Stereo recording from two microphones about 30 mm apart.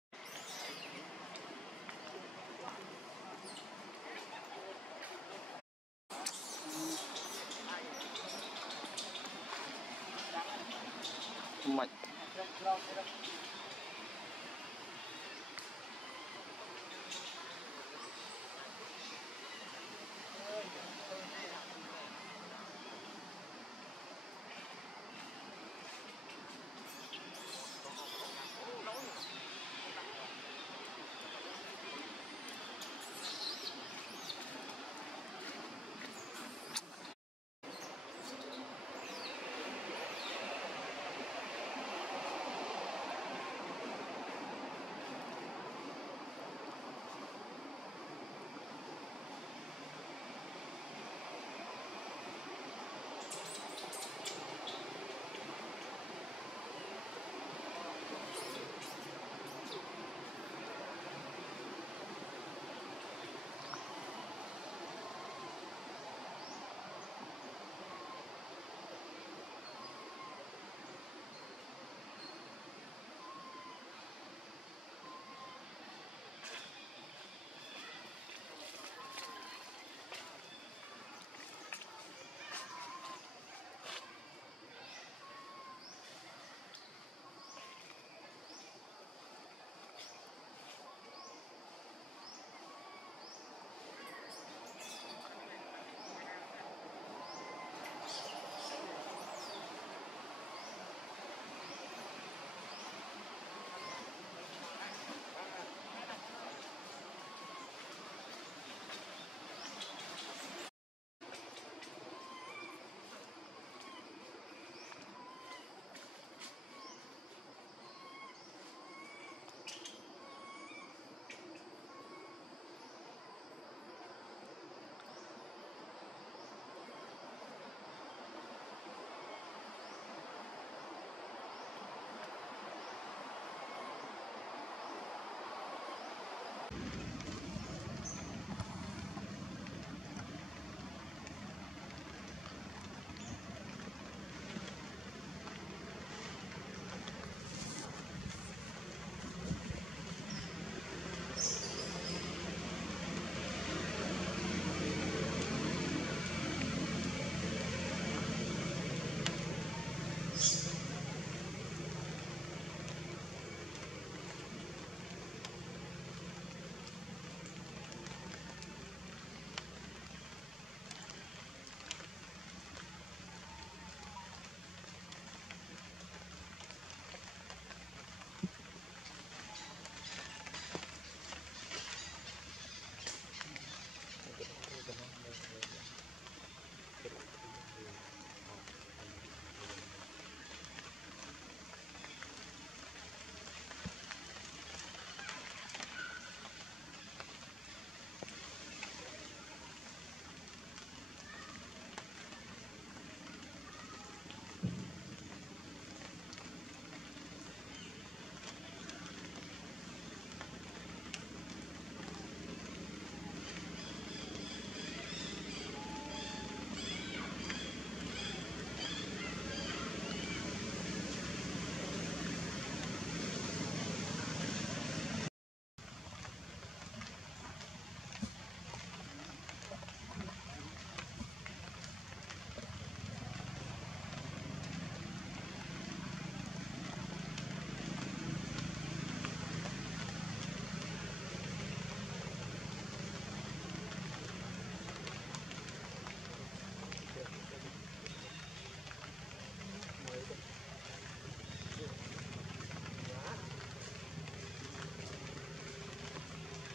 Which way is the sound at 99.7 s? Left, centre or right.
Centre.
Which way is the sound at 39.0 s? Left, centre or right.
Centre.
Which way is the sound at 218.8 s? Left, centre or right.
Centre.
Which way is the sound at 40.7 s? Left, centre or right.
Centre.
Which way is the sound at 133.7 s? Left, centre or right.
Left.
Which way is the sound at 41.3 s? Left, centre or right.
Right.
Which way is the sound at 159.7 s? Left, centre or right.
Centre.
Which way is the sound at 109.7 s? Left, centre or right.
Centre.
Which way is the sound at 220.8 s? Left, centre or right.
Centre.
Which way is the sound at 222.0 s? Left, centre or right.
Centre.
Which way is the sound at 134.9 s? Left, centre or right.
Left.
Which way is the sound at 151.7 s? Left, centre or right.
Centre.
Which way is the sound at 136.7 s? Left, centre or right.
Centre.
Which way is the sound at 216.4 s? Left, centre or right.
Centre.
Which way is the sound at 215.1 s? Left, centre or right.
Centre.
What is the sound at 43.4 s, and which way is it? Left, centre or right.
Train, centre.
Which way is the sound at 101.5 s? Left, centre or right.
Centre.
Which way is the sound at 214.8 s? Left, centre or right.
Centre.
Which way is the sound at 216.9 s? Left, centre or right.
Centre.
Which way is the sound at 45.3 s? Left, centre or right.
Centre.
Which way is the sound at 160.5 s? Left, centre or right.
Centre.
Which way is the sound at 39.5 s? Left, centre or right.
Right.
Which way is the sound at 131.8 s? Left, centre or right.
Left.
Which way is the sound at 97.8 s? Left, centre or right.
Centre.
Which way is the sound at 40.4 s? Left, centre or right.
Right.